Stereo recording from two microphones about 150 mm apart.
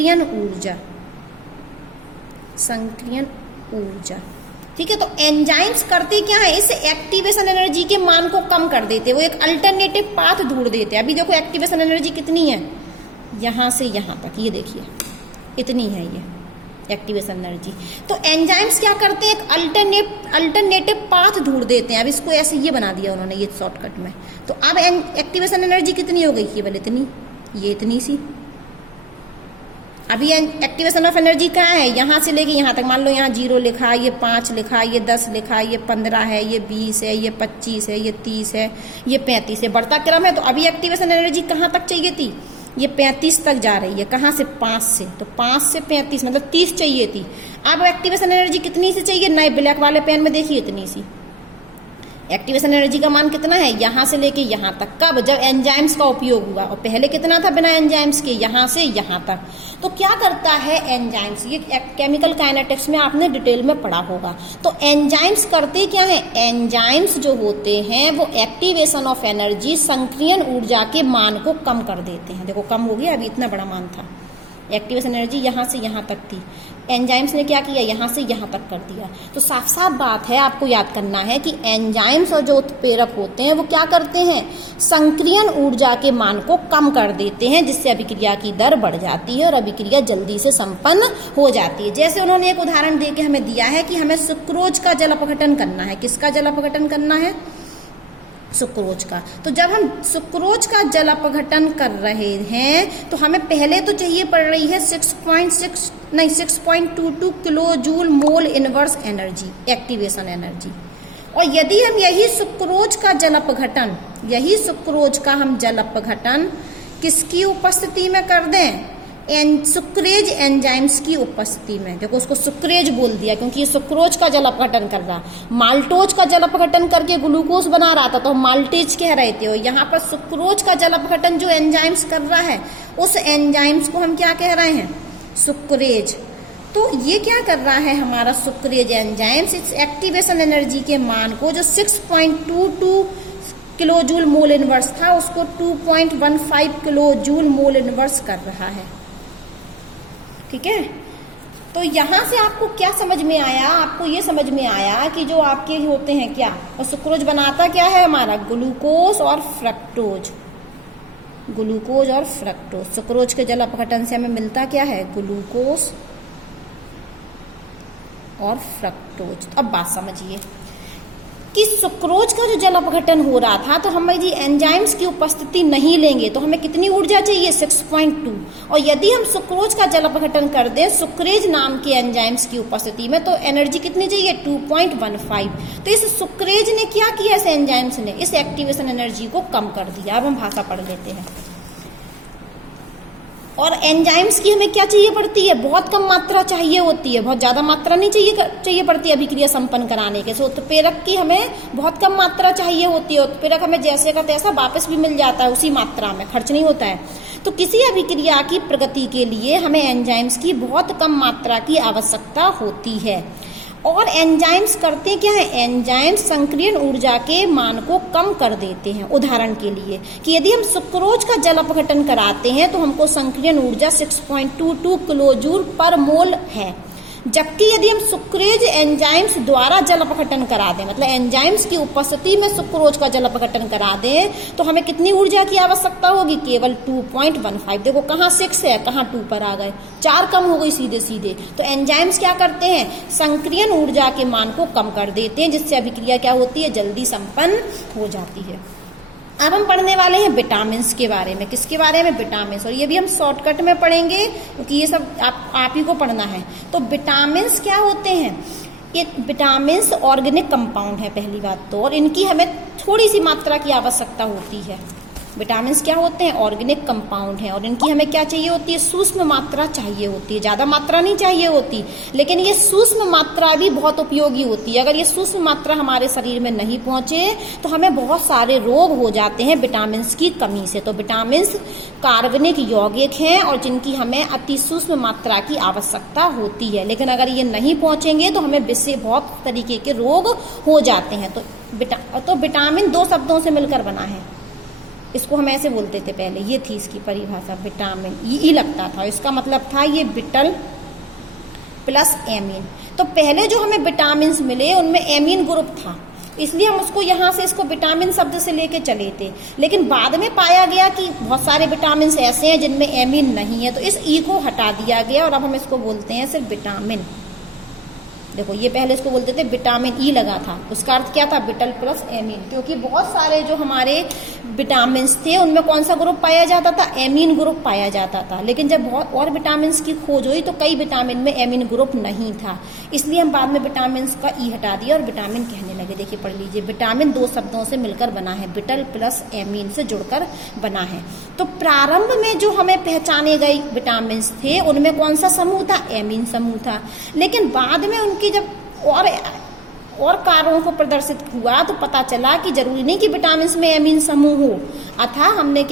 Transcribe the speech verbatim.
सक्रियण ऊर्जा, सक्रियण ऊर्जा, ठीक है। तो एंजाइम्स करते क्या है, इस एक्टिवेशन एनर्जी के मान को कम कर देते, वो एक अल्टरनेटिव पाथ ढूंढ देते हैं। अभी देखो एक्टिवेशन एनर्जी कितनी है, यहां से यहां तक, ये देखिए इतनी है ये एक्टिवेशन एनर्जी। तो एंजाइम्स क्या करते हैं, एक अल्टरनेट अल्टरनेटिव पाथ ढूंढ देते हैं। अब इसको ऐसे ये बना दिया उन्होंने ये शॉर्टकट में। तो अब एक्टिवेशन एनर्जी कितनी हो गई, केवल इतनी, ये इतनी सी। अभी एक्टिवेशन ऑफ एनर्जी कहाँ है, यहां से लेके यहां तक। मान लो यहाँ जीरो लिखा, ये पांच लिखा, ये दस लिखा, ये पंद्रह है, ये बीस है, ये पच्चीस है, ये तीस है, ये पैंतीस है, बढ़ता क्रम है। तो अभी एक्टिवेशन एनर्जी कहाँ तक चाहिए थी, ये पैंतीस तक जा रही है। कहाँ से, पांच से। तो पांच से पैंतीस मतलब तीस चाहिए थी। अब एक्टिवेशन एनर्जी कितनी सी चाहिए, नए ब्लैक वाले पेन में देखिए इतनी सी। एक्टिवेशन एनर्जी का मान कितना है, यहां से लेके यहां तक। कब, जब एंजाइम्स का उपयोग हुआ। और पहले कितना था बिना एंजाइम्स के, यहां से यहां तक। तो क्या करता है एंजाइम्स, ये केमिकल काइनेटिक्स में आपने डिटेल में पढ़ा होगा। तो एंजाइम्स करते क्या है, एंजाइम्स जो होते हैं वो एक्टिवेशन ऑफ एनर्जी, सक्रियण ऊर्जा के मान को कम कर देते हैं। देखो कम हो गया, अभी इतना बड़ा मान था, एक्टिवेशन एनर्जी यहां से यहां तक थी, एंजाइम्स ने क्या किया, यहां से यहां तक कर दिया। तो साफ साफ बात है, आपको याद करना है कि एंजाइम्स और जो उत्प्रेरक होते हैं वो क्या करते हैं, सक्रियण ऊर्जा के मान को कम कर देते हैं, जिससे अभिक्रिया की दर बढ़ जाती है और अभिक्रिया जल्दी से संपन्न हो जाती है। जैसे उन्होंने एक उदाहरण दे के हमें दिया है कि हमें सुक्रोज का जल अपघटन करना है। किसका जल अपघटन करना है, सुक्रोज का। तो जब हम सुक्रोज का जल अपघटन कर रहे हैं तो हमें पहले तो चाहिए पड़ रही है सिक्स पॉइंट सिक्स नहीं six point two two kilo joule mole inverse energy, activation energy. और यदि हम यही सुक्रोज का जल अपघटन यही सुक्रोज का हम जल अपघटन किसकी उपस्थिति में कर दें, एन सुक्रेज एंजाइम्स की उपस्थिति में। देखो उसको सुक्रेज बोल दिया क्योंकि ये सुक्रोज का जल अपघटन कर रहा। माल्टोज का जल अपघटन करके ग्लूकोज बना रहा था तो माल्टेज कह रहे थे। यहाँ पर सुक्रोज का जल अपघटन जो एंजाइम्स कर रहा है उस एंजाइम्स को हम क्या कह रहे हैं, सुक्रेज। तो ये क्या कर रहा है हमारा सुक्रेज एंजाइम्स, इस एक्टिवेशन एनर्जी के मान को जो six point two two kilo joule mole inverse था उसको two point one five kilo joule mole inverse कर रहा है। ठीक है, तो यहां से आपको क्या समझ में आया, आपको ये समझ में आया कि जो आपके होते हैं क्या, और सुक्रोज बनाता क्या है हमारा, ग्लूकोज और फ्रक्टोज। ग्लूकोज और फ्रक्टोज, सुक्रोज के जल अपघटन से हमें मिलता क्या है, ग्लूकोज और फ्रक्टोज। अब बात समझिए कि सुक्रोज का जो जल अपघटन हो रहा था तो हम यदि एंजाइम्स की उपस्थिति नहीं लेंगे तो हमें कितनी ऊर्जा चाहिए, सिक्स पॉइंट टू। और यदि हम सुक्रोज का जल अपघटन कर दें सुक्रेज नाम के एंजाइम्स की उपस्थिति में तो एनर्जी कितनी चाहिए, टू पॉइंट वन फाइव। तो इस सुक्रेज ने क्या किया, इस एंजाइम्स ने इस एक्टिवेशन एनर्जी को कम कर दिया। अब हम भाषा पढ़ लेते हैं। और एंजाइम्स की हमें क्या चाहिए पड़ती है, बहुत कम मात्रा चाहिए होती है, बहुत ज़्यादा मात्रा नहीं चाहिए चाहिए पड़ती है अभिक्रिया संपन्न कराने के। सो उत्प्रेरक की हमें बहुत कम मात्रा चाहिए होती है, उत्प्रेरक हमें जैसे का तैसा वापस भी मिल जाता है, उसी मात्रा में खर्च नहीं होता है। तो किसी अभिक्रिया की प्रगति के लिए हमें एंजाइम्स की बहुत कम मात्रा की आवश्यकता होती है। और एंजाइम्स करते क्या है, एंजाइम्स संक्रियण ऊर्जा के मान को कम कर देते हैं। उदाहरण के लिए कि यदि हम सुक्रोज का जल अपघटन कराते हैं तो हमको संक्रियण ऊर्जा छह पॉइंट दो दो किलो जूल पर मोल है, जबकि यदि हम सुक्रेज एंजाइम्स द्वारा जल अपघटन करा दें, मतलब एंजाइम्स की उपस्थिति में सुक्रोज का जल अपघटन करा दें, तो हमें कितनी ऊर्जा की आवश्यकता होगी, केवल दो पॉइंट एक पाँच। देखो कहाँ सिक्स है, कहाँ टू पर आ गए, चार कम हो गई सीधे सीधे। तो एंजाइम्स क्या करते हैं, संक्रियण ऊर्जा के मान को कम कर देते हैं, जिससे अभिक्रिया क्या होती है, जल्दी संपन्न हो जाती है। अब हम पढ़ने वाले हैं विटामिन के बारे में। किसके बारे में, विटामिन। और ये भी हम शॉर्टकट में पढ़ेंगे क्योंकि ये सब आप आप ही को पढ़ना है। तो विटामिन क्या होते हैं, ये विटामिन ऑर्गेनिक कंपाउंड है पहली बात तो, और इनकी हमें थोड़ी सी मात्रा की आवश्यकता होती है। विटामिन क्या होते हैं, ऑर्गेनिक कंपाउंड हैं, और इनकी हमें क्या चाहिए होती है, सूक्ष्म मात्रा चाहिए होती है, ज़्यादा मात्रा नहीं चाहिए होती। लेकिन ये सूक्ष्म मात्रा भी बहुत उपयोगी होती है। अगर ये सूक्ष्म मात्रा हमारे शरीर में नहीं पहुंचे तो हमें बहुत सारे रोग हो जाते हैं विटामिन की कमी से। तो विटामिन कार्बनिक यौगिक हैं और जिनकी हमें अति सूक्ष्म मात्रा की आवश्यकता होती है, लेकिन अगर ये नहीं पहुंचेंगे तो हमें विशेष बहुत तरीके के रोग हो जाते हैं। तो विटा तो विटामिन दो शब्दों से मिलकर बना है, इसको हम ऐसे बोलते थे पहले, ये थी इसकी परिभाषा विटामिन, ये ई लगता था, इसका मतलब था ये विटल प्लस एमीन। तो पहले जो हमें विटामिन मिले उनमें एमीन ग्रुप था, इसलिए हम उसको यहाँ से इसको विटामिन शब्द से लेके चले थे। लेकिन बाद में पाया गया कि बहुत सारे विटामिन ऐसे हैं जिनमें एमीन नहीं है, तो इस ई को हटा दिया गया और अब हम इसको बोलते हैं सिर्फ विटामिन। देखो ये पहले इसको बोलते थे विटामिन ई लगा था, उसका अर्थ क्या था, विटल प्लस एमीन, क्योंकि बहुत सारे जो हमारे विटामिन थे उनमें कौन सा ग्रुप पाया जाता था, एमीन ग्रुप पाया जाता था। लेकिन जब बहुत और विटामिन की खोज हुई तो कई विटामिन में एमीन ग्रुप नहीं था, इसलिए हम बाद में विटामिन का ई हटा दिया और विटामिन कहने लगे। देखिए पढ़ लीजिए, विटामिन दो शब्दों से मिलकर बना है, विटल प्लस एमीन से जुड़कर बना है। तो प्रारंभ में जो हमें पहचाने गए विटामिन थे उनमें कौन सा समूह था, एमीन समूह था। लेकिन बाद में उनकी जब और और कार्यों को प्रदर्शित हुआ तो पता चला कि जरूरी नहीं कि विटामिन में एमीन समूह हो, अतः हमने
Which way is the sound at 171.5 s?
50° right (ahead or behind).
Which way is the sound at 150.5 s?
60° right (ahead or behind).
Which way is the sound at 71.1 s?
40° right (ahead or behind).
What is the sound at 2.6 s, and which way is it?
A woman's voice, 65° right (ahead or behind).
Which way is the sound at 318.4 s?
50° right (ahead or behind).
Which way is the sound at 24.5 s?
75° right (ahead or behind).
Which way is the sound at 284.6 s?
40° right (ahead or behind).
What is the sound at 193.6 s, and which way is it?
A woman's voice, 55° right (ahead or behind).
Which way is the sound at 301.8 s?
55° right (ahead or behind).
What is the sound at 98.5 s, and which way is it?
A woman's voice, 70° right (ahead or behind).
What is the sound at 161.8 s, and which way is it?
A woman's voice, 60° right (ahead or behind).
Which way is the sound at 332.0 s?
50° right (ahead or behind).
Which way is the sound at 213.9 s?
50° right (ahead or behind).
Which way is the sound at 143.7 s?
60° right (ahead or behind).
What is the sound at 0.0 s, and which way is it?
A woman's voice, 65° right (ahead or behind).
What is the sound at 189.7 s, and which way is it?
A woman's voice, 50° right (ahead or behind).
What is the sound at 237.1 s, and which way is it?
A woman's voice, 45° right (ahead or behind).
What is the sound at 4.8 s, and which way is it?
A woman's voice, 50° right (ahead or behind).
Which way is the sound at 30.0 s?
75° right (ahead or behind).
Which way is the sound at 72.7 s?
55° right (ahead or behind).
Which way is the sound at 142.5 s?
60° right (ahead or behind).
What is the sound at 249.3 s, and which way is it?
A woman's voice, 50° right (ahead or behind).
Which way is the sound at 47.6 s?
55° right (ahead or behind).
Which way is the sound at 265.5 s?
50° right (ahead or behind).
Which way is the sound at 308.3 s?
55° right (ahead or behind).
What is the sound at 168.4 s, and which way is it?
A woman's voice, 65° right (ahead or behind).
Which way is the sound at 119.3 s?
70° right (ahead or behind).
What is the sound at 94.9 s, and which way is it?
A woman's voice, 60° right (ahead or behind).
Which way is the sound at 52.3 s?
50° right (ahead or behind).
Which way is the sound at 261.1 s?
50° right (ahead or behind).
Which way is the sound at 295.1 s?
50° right (ahead or behind).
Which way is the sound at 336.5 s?
55° right (ahead or behind).